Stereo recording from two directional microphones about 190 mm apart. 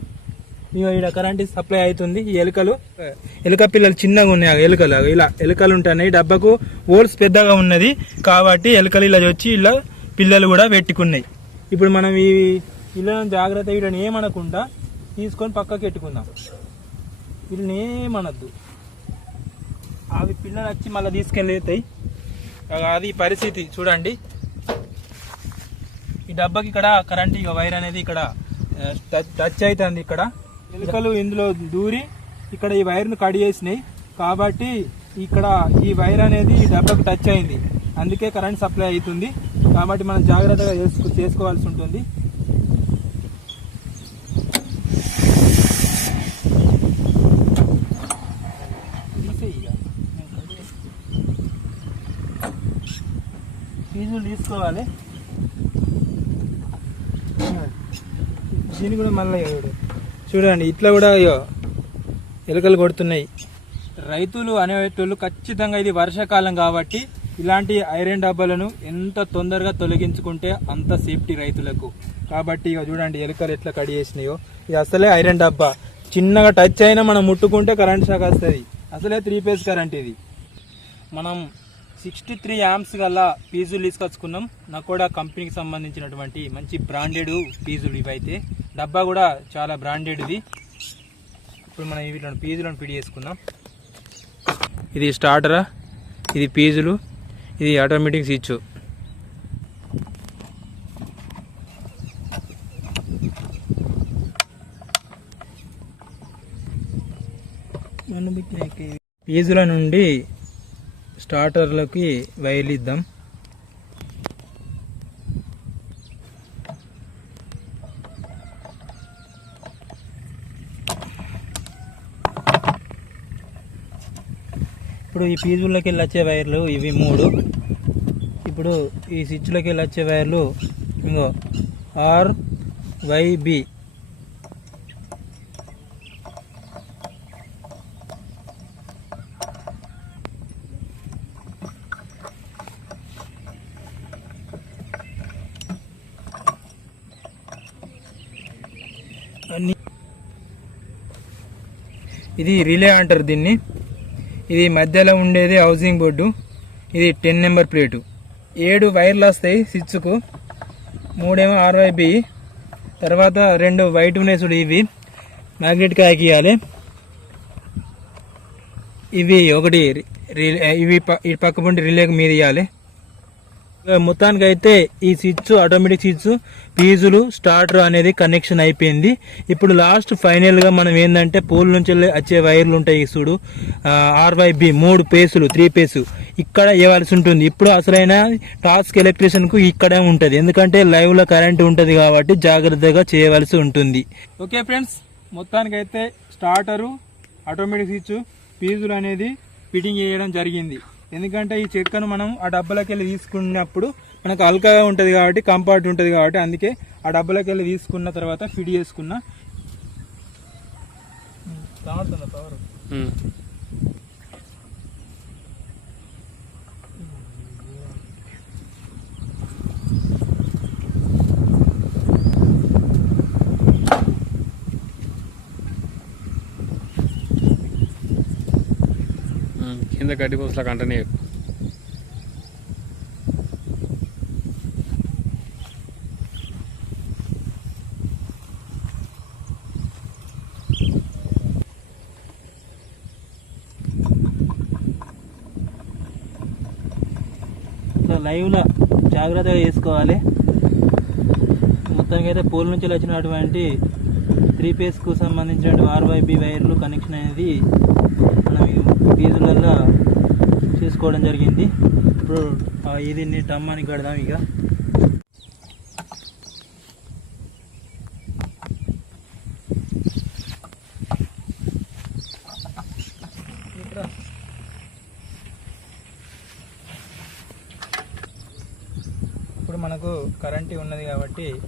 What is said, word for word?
మేము ఇక్కడ current supply అవుతుంది. ఈ ఎలుకలు ఎలుక పిల్లలు చిన్నగా ఉన్నాయి, ఎలుకలు ఇలా ఎలుకలు ఉంటున్నాయి. డబ్బాకు హోల్స్ పెద్దగా ఉన్నది కాబట్టి ఎలుకలు ఇలా వచ్చి ఇలా పిల్లలు కూడా పెట్టుకున్నాయి. ఇప్పుడు మనం ఈ పిల్లలను జాగ్రత్త వీళ్ళని ఏమనకుండా తీసుకొని పక్కకి పెట్టుకుందాం. వీళ్ళని ఏమనద్దు, అవి పిల్లలు వచ్చి మళ్ళీ తీసుకెళ్ళేతాయి. అది పరిస్థితి చూడండి. ఈ డబ్బాకి ఇక్కడ కరెంట్ ఇక వైర్ అనేది ఇక్కడ టచ్ అవుతుంది. ఇక్కడ ఎలుకలు ఇందులో దూరి ఇక్కడ ఈ వైర్ను కట్ చేసినాయి కాబట్టి ఇక్కడ ఈ వైర్ అనేది ఈ డబ్బాకి టచ్ అయింది, అందుకే కరెంట్ సప్లై అవుతుంది. కాబట్టి మనం జాగ్రత్తగా చేసుకోవాల్సి ఉంటుంది. ఫీజులు తీసుకోవాలి. దీన్ని కూడా మళ్ళీ చూడండి ఇట్లా కూడా ఎలుకలు కొడుతున్నాయి. రైతులు అనేటోళ్ళు ఖచ్చితంగా ఇది వర్షాకాలం కాబట్టి ఇలాంటి ఐరన్ డబ్బాలను ఎంత తొందరగా తొలగించుకుంటే అంత సేఫ్టీ రైతులకు. కాబట్టి ఇక చూడండి ఎలుకలు ఎట్లా కడి చేసినాయో. ఇది అసలే ఐరన్ డబ్బా, చిన్నగా టచ్ అయినా మనం ముట్టుకుంటే కరెంట్ షాక్ వస్తుంది. అసలే త్రీ ఫేజ్ కరెంట్ ఇది. మనం సిక్స్టీ త్రీ యాంప్స్ గల ఫీజులు తీసుకొచ్చుకున్నాం. నకోడా కంపెనీకి సంబంధించినటువంటి మంచి బ్రాండెడ్ ఫీజులు ఇవైతే. డబ్బా కూడా చాలా బ్రాండెడ్ది. ఇప్పుడు మనం వీటిని ఫీజులను ఫిట్ చేసుకుందాం. ఇది స్టార్టరా, ఇది ఫీజులు, ఇది ఆటోమేటిక్ స్విచ్. ఫీజుల నుండి స్టార్టర్లకి వైర్లు ఇద్దాం. ఇప్పుడు ఈ ఫీజుల్లోకి వెళ్ళి వచ్చే వైర్లు ఇవి మూడు. ఇప్పుడు ఈ స్విచ్లోకి వెళ్ళి వచ్చే వైర్లు ఇంకో ఆర్ వైబి. ఇది రిలే అంటారు దీన్ని. ఇది మధ్యలో ఉండేది హౌసింగ్ బోర్డు. ఇది టెన్ నెంబర్ ప్లేటు. ఏడు వైర్లు వస్తాయి స్విచ్కు. మూడేమో ఆర్వైబి, తర్వాత రెండు వైట్ ఉన్నాయి ఇవి మ్యాగ్నెట్కి ఆకియాలి. ఇవి ఒకటి ఇవి ఈ పక్క పండి రిలేకి మీద ఇవ్వాలి. మొత్తానికి అయితే ఈ స్విచ్ ఆటోమేటిక్ స్విచ్ ఫీజులు స్టార్టర్ అనేది కనెక్షన్ అయిపోయింది. ఇప్పుడు లాస్ట్ ఫైనల్గా మనం ఏంటంటే పోల్ నుంచి వచ్చే వైర్లు ఉంటాయి చూడు, ఆర్వైబి మూడు పేసులు త్రీ పేసు ఇక్కడ ఇవ్వాల్సి ఉంటుంది. ఇప్పుడు అసలైన టాస్క్ ఎలక్ట్రీషియన్కు ఇక్కడే ఉంటుంది, ఎందుకంటే లైవ్లో కరెంట్ ఉంటుంది కాబట్టి జాగ్రత్తగా చేయవలసి ఉంటుంది. ఓకే ఫ్రెండ్స్, మొత్తానికి అయితే స్టార్టరు ఆటోమేటిక్ స్విచ్ ఫీజులు అనేది ఫిట్టింగ్ చేయడం జరిగింది. ఎందుకంటే ఈ చెక్కను మనం ఆ డబ్బాలోకి వెళ్ళి తీసుకున్నప్పుడు మనకు హల్కాగా ఉంటుంది కాబట్టి కంఫర్ట్ ఉంటుంది కాబట్టి అందుకే ఆ డబ్బాలోకి వెళ్ళి తీసుకున్న తర్వాత ఫిట్ చేసుకున్నా. పవర్ కింద గడ్డి పోసలా కంటనే లైవ్లో జాగ్రత్తగా చేసుకోవాలి. మొత్తానికి అయితే పోల్ నుంచి వచ్చినటువంటి త్రీ ఫేస్కు సంబంధించిన ఆర్వైబి వైర్లు కనెక్షన్ అనేది మనం ఫీజులలో చేసుకోవడం జరిగింది. ఇప్పుడు ఇది టమ్మానికి కడదాం. ఇక ఇప్పుడు మనకు కరెంట్ ఉన్నది కాబట్టి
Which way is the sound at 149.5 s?
35° left (ahead or behind).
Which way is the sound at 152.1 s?
55° left (ahead or behind).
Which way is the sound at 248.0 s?
40° right (ahead or behind).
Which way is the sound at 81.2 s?
40° left (ahead or behind).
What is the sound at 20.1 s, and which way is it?
Speech, 5° right (ahead or behind).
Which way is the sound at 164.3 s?
60° left (ahead or behind).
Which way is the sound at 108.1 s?
50° left (ahead or behind).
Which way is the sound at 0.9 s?
30° left (ahead or behind).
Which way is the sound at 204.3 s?
60° left (ahead or behind).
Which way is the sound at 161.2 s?
55° left (ahead or behind).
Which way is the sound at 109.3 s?
50° left (ahead or behind).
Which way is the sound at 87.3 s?
50° left (ahead or behind).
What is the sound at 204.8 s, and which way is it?
Speech, 35° left (ahead or behind).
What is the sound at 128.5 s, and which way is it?
Speech, 50° left (ahead or behind).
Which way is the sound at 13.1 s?
25° left (ahead or behind).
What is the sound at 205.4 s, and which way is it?
Speech, 60° left (ahead or behind).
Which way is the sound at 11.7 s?
70° left (ahead or behind).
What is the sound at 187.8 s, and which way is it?
Speech, 55° left (ahead or behind).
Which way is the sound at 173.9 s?
60° left (ahead or behind).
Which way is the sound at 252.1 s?
30° right (ahead or behind).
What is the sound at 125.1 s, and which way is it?
Speech, 45° left (ahead or behind).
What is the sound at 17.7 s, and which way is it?
Speech, 25° left (ahead or behind).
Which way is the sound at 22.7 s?
35° left (ahead or behind).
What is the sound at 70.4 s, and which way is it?
Speech, 35° left (ahead or behind).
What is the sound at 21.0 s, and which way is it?
Speech, 45° left (ahead or behind).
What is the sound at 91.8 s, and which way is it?
Speech, 15° left (ahead or behind).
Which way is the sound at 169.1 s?
50° left (ahead or behind).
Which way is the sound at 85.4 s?
35° left (ahead or behind).